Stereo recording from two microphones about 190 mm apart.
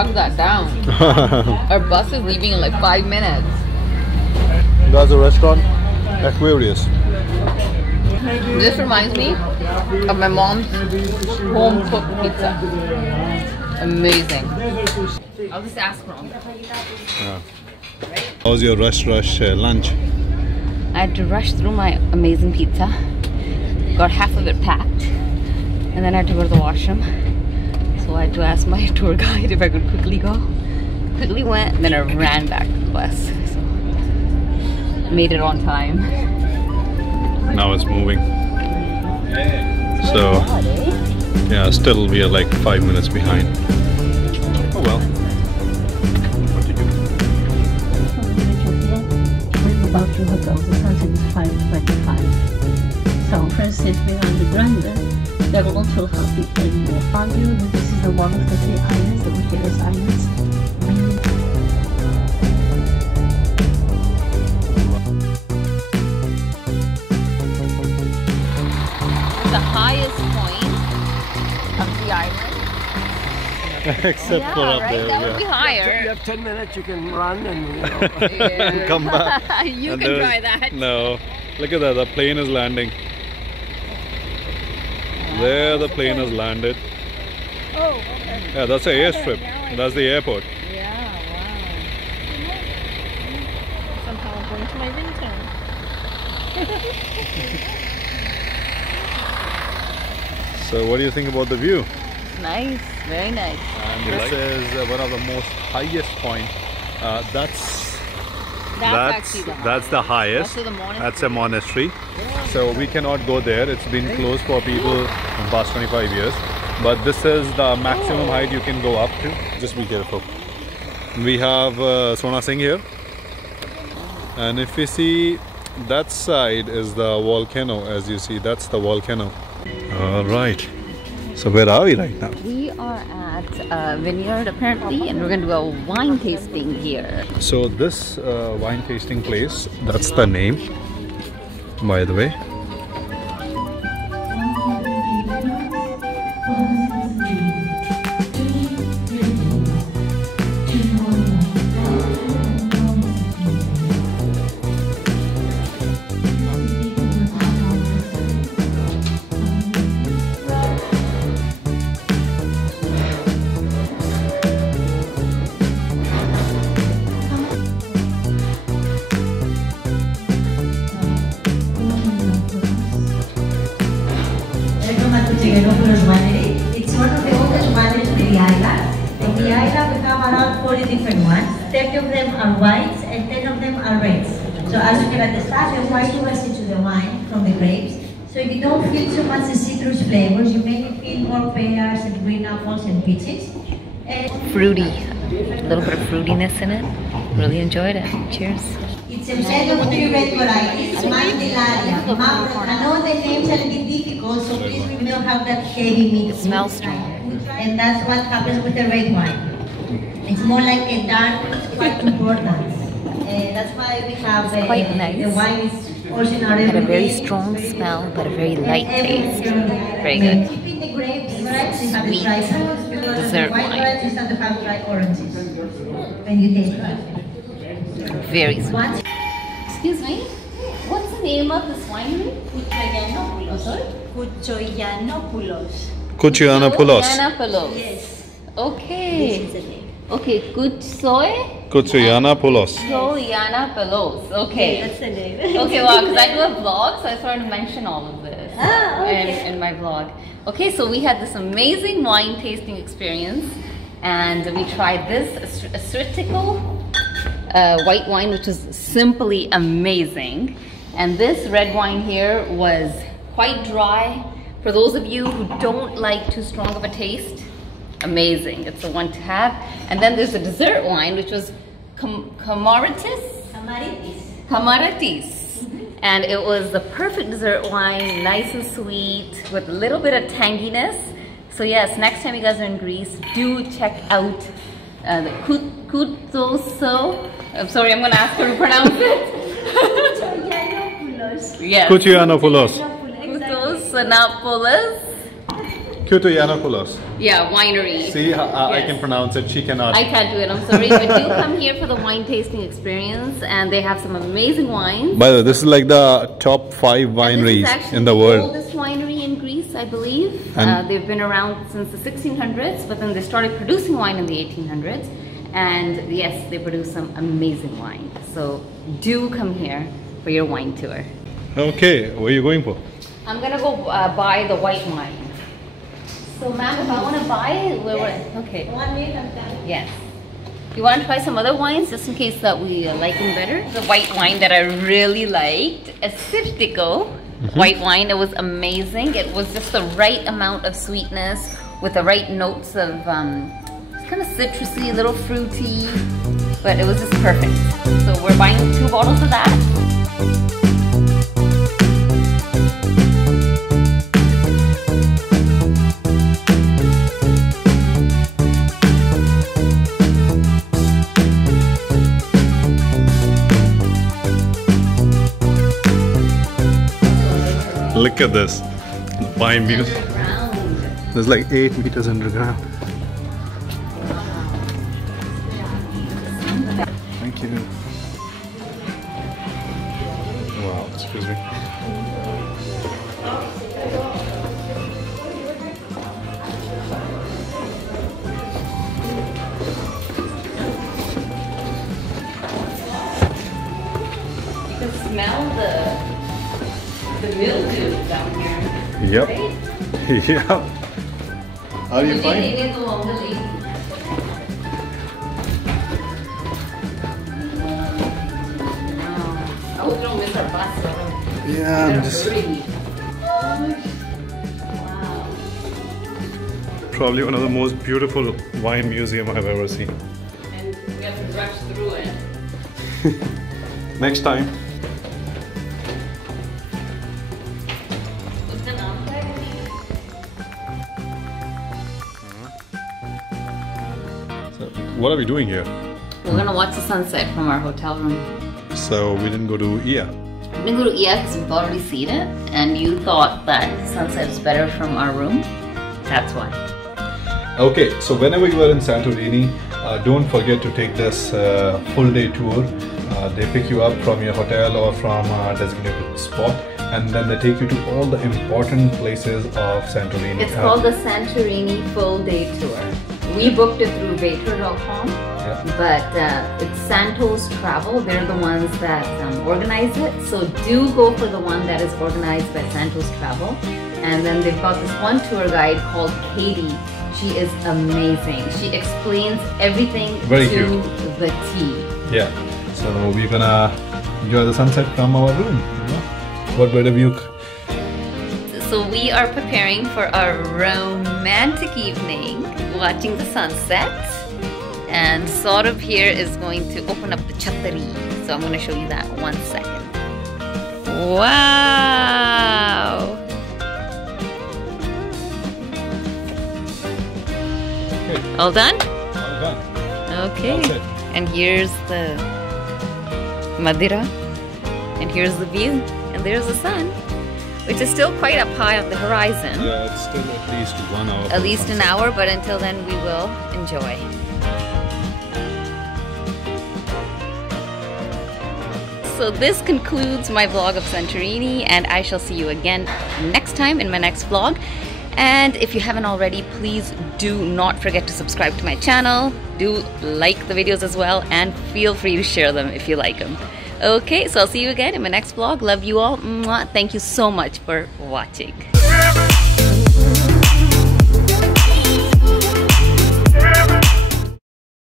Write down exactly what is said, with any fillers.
that down. Our bus is leaving in like five minutes. That's a restaurant, Aquarius. This reminds me of my mom's home cooked pizza. Amazing. I'll just ask for them. Yeah. How was your rush rush uh, lunch? I had to rush through my amazing pizza. Got half of it packed, and then I had to go to the washroom. So I had to ask my tour guide if I could quickly go. Quickly went, and then I ran back to the bus. So made it on time. Now it's moving. So yeah, still we are like five minutes behind. Oh well. What to do? About to hotel, the sunset is five twenty-five. So first is behind the Grande. They're going to help you in the Fondue. This is the one of the three islands, the Wikileaks Islands. The highest point of the island. Except yeah, for up right? there. That yeah. would be higher. You have ten minutes, you can run and you know. yeah. come back. you and can try that. No. Look at that, the plane is landing. There the plane has landed. Oh, okay. Yeah, that's an airstrip. That's the airport. Yeah, wow. Somehow I'm going to my ringtone. So what do you think about the view? Nice, very nice. And this like is uh, one of the most highest point. Uh, that's that's that's the, that's the highest. That's, the that's a monastery. Yeah. So we cannot go there. It's been closed for people in the past twenty-five years. But this is the maximum oh. height you can go up to. Just be careful. We have uh, Sona Singh here, and if you see that side is the volcano. As you see, that's the volcano. All right. So where are we right now? We are at a vineyard apparently, and we're going to do a wine tasting here. So this uh, wine tasting place, that's the name, by the way. It's one of the oldest wineries in the island. In the island we have around forty different wines. thirty of them are whites and ten of them are reds. So as you can understand, the white was to the wine from the grapes. So you don't feel too much the citrus flavors. You mainly feel more pears and green apples and peaches. And fruity. A little bit of fruitiness in it. Really enjoyed it. Cheers. It's a blend of three red varieties, Mandilaria, Mamro. I know the names are a bit difficult, so please we don't have that heavy meat. It smells strong. And that's what happens with the red wine. It's more like a dark, it's quite important. Uh, that's why we have uh, quite nice. The wine is also in our had a very strong smell, but a very light taste. Very good. Keeping the grapes, sweet dessert wine. You start to have dry oranges when you taste it. Very sweet. Excuse me, what's the name of this winery? Kuchoyanopoulos. Oh, sorry? Kuchoyanopoulos. Kuchoyanopoulos. Kuchoyanopoulos. Yes. Okay. This is the name. Okay, Kuchoy? Kuchoyanopoulos. Kuchoyanopoulos. Okay. Yeah, that's the name. Okay, well, because I do a vlog, so I started to mention all of this ah, okay. in, in my vlog. Okay, so we had this amazing wine tasting experience, and we tried this Stritiko Uh, white wine, which was simply amazing, and this red wine here was quite dry. For those of you who don't like too strong of a taste, amazing. It's the one to have. And then there's the dessert wine, which was Kamaritis. Kamaritis. Kamaritis. Mm-hmm. And it was the perfect dessert wine, nice and sweet, with a little bit of tanginess. So yes, next time you guys are in Greece, do check out Uh, the Kutuzov. I'm sorry, I'm going to ask her to pronounce it. Yes. Kutyiannopoulos. Kutyiannopoulos. Kutyiannopoulos. Yeah, winery. See, uh, yes. I can pronounce it. She cannot. I can't do it. I'm sorry, but do come here for the wine tasting experience, and they have some amazing wines. By the way, this is like the top five wineries in the world. The oldest winery in Greece, I believe. Uh, they've been around since the sixteen hundreds, but then they started producing wine in the eighteen hundreds. And yes, they produce some amazing wine. So do come here for your wine tour. Okay, where are you going for? I'm gonna go uh, buy the white wine. So ma'am, if I want to buy it, where yes. would, okay. One minute, I'm done. Yes. You want to try some other wines just in case that we uh, like them better? The white wine that I really liked, Assyrtiko mm-hmm. white wine. It was amazing. It was just the right amount of sweetness with the right notes of um, kind of citrusy, a little fruity, but it was just perfect. So we're buying two bottles of that. Look at this. The wine meters. There's like eight meters underground. Thank you. Wow, excuse me. You can smell the The mildew down here. Yep. Right? Yeah. Are you fine? I hope we don't miss our bus. Yeah, I'm just. Wow. Probably one of the most beautiful wine museum I've ever seen. And we have to rush through it. Next time. What are we doing here? We're gonna watch the sunset from our hotel room. So we didn't go to Iya? We didn't go to Iya because we've already seen it, and you thought that the sunset is better from our room. That's why. Okay, so whenever you are in Santorini, uh, don't forget to take this uh, full day tour. Uh, they pick you up from your hotel or from a designated spot, and then they take you to all the important places of Santorini. It's uh, called the Santorini Full Day Tour. We booked it through Vator dot com, yeah. but uh, it's Santos Travel. They're the ones that um, organize it. So do go for the one that is organized by Santos Travel. And then they've got this one tour guide called Katie. She is amazing. She explains everything Very to cute. the T. Yeah. So we're gonna enjoy the sunset from our room. You know? What better view? So we are preparing for our romantic evening, watching the sunset, and Saurabh here is going to open up the chhatari. So I'm going to show you that in one second. Wow! Okay. All done? All done. Okay. And here's the Madira, and here's the view, and there's the sun. Which is still quite up high on the horizon. Yeah, it's still at least one hour. At least an hour, but until then we will enjoy. So this concludes my vlog of Santorini, and I shall see you again next time in my next vlog. And if you haven't already, please do not forget to subscribe to my channel. Do like the videos as well, and feel free to share them if you like them. Okay, so I'll see you again in my next vlog. Love you all. Mwah. Thank you so much for watching.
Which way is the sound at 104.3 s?
45° left (ahead or behind).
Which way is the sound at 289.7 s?
25° left (ahead or behind).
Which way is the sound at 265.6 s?
Centre (ahead or behind).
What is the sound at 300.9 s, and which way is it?
A man's voice, 15° right (ahead or behind).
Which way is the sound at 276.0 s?
Centre (ahead or behind).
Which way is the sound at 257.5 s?
45° right (ahead or behind).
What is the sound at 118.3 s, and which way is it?
Speech, 10° left (ahead or behind).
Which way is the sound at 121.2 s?
5° right (ahead or behind).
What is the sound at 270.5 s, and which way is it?
A woman's voice, 35° right (ahead or behind).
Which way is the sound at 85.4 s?
5° right (ahead or behind).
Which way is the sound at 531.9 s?
Centre (ahead or behind).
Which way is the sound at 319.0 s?
10° left (ahead or behind).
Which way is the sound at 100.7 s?
20° left (ahead or behind).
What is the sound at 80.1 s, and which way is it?
A man's voice, 40° right (ahead or behind).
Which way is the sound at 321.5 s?
5° right (ahead or behind).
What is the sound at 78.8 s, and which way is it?
Speech, 15° right (ahead or behind).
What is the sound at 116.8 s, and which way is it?
Speech, 10° left (ahead or behind).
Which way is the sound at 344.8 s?
15° right (ahead or behind).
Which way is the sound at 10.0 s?
5° left (ahead or behind).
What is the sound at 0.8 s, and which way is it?
Speech, 5° left (ahead or behind).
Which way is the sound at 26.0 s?
10° right (ahead or behind).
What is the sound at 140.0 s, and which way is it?
Speech, centre (ahead or behind).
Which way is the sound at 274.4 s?
25° right (ahead or behind).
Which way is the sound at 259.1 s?
10° right (ahead or behind).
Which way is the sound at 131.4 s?
15° left (ahead or behind).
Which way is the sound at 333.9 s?
5° left (ahead or behind).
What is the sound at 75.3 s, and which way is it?
Speech, 15° left (ahead or behind).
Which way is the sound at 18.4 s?
45° right (ahead or behind).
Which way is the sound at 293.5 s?
15° left (ahead or behind).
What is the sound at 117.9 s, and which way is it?
Speech, 30° left (ahead or behind).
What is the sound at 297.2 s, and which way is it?
Speech, 55° left (ahead or behind).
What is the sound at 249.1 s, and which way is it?
A woman's voice, 20° right (ahead or behind).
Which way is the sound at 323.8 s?
5° left (ahead or behind).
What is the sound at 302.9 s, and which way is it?
A woman's voice, 5° left (ahead or behind).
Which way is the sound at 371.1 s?
15° left (ahead or behind).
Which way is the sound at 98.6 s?
50° left (ahead or behind).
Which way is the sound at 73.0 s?
30° right (ahead or behind).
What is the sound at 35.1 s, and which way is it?
Speech, 15° right (ahead or behind).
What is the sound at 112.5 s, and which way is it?
Speech, 15° left (ahead or behind).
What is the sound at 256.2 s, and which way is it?
A woman's voice, 5° right (ahead or behind).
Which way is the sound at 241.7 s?
5° right (ahead or behind).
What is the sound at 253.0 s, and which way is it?
Speech, centre (ahead or behind).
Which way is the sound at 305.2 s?
10° right (ahead or behind).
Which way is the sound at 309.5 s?
15° left (ahead or behind).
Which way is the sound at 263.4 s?
35° right (ahead or behind).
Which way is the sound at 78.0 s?
5° left (ahead or behind).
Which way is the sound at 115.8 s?
25° right (ahead or behind).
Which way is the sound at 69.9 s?
Centre (ahead or behind).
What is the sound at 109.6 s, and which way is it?
Speech, 5° right (ahead or behind).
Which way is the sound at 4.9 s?
15° left (ahead or behind).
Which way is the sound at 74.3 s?
25° right (ahead or behind).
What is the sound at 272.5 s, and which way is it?
A woman's voice, 35° right (ahead or behind).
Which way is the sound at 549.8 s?
Centre (ahead or behind).